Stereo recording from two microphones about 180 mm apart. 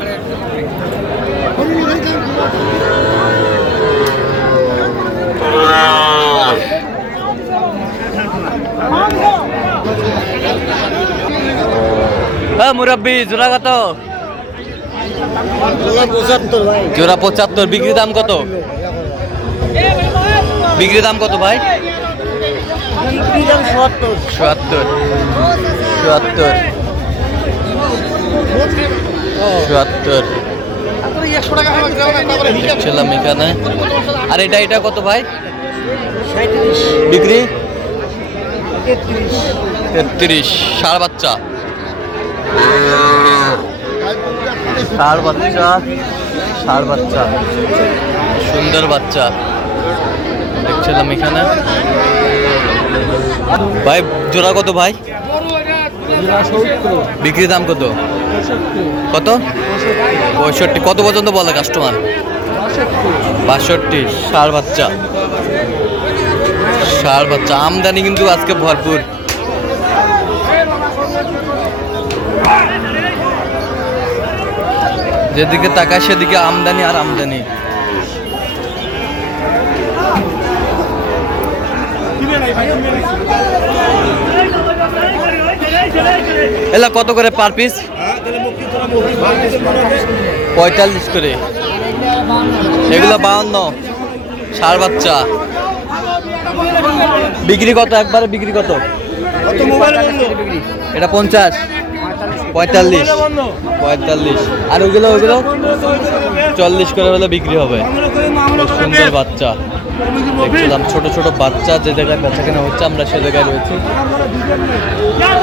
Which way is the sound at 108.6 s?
15° left (ahead or behind).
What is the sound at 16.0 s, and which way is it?
A man's voice, 40° left (ahead or behind).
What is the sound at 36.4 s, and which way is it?
Speech, 70° left (ahead or behind).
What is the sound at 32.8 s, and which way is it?
A man's voice, 5° right (ahead or behind).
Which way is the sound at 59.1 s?
5° right (ahead or behind).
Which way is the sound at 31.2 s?
30° left (ahead or behind).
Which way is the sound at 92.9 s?
5° left (ahead or behind).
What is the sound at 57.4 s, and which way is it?
A man's voice, 10° right (ahead or behind).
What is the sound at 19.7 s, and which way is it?
Music, 50° left (ahead or behind).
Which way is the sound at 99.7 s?
45° left (ahead or behind).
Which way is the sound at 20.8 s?
Centre (ahead or behind).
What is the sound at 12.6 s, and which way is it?
A man's voice, 5° left (ahead or behind).